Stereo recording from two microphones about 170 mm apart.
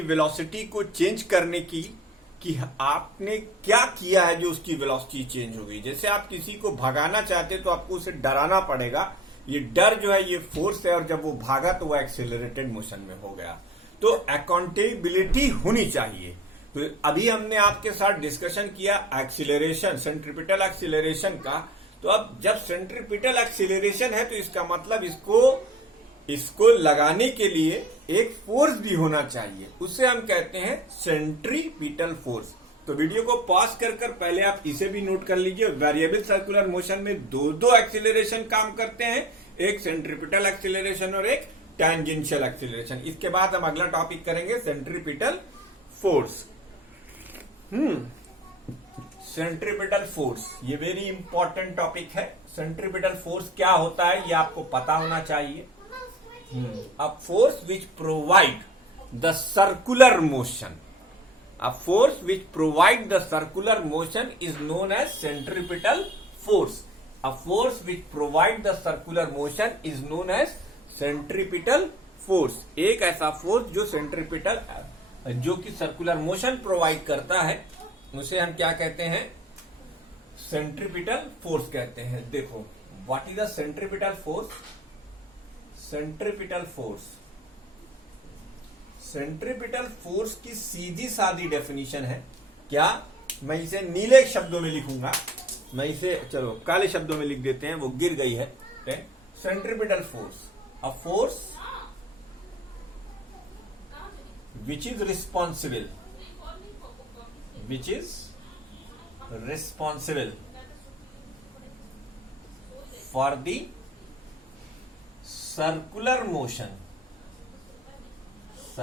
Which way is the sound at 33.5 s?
50° right (ahead or behind).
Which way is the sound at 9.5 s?
30° right (ahead or behind).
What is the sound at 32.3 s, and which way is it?
Speech, 20° right (ahead or behind).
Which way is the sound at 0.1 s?
5° right (ahead or behind).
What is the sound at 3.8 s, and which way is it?
Speech, 20° right (ahead or behind).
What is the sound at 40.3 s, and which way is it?
Speech, 55° right (ahead or behind).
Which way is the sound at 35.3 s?
65° right (ahead or behind).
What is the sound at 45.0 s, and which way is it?
Speech, 20° right (ahead or behind).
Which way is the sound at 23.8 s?
45° right (ahead or behind).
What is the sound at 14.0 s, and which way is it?
A man's voice, 35° right (ahead or behind).